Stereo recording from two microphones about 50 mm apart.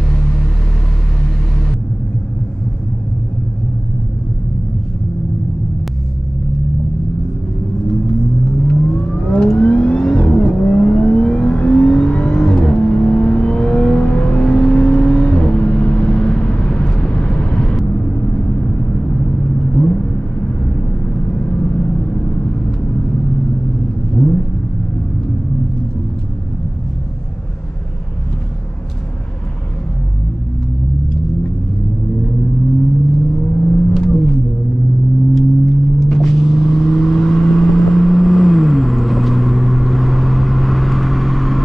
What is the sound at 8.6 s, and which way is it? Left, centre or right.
Vehicle, centre.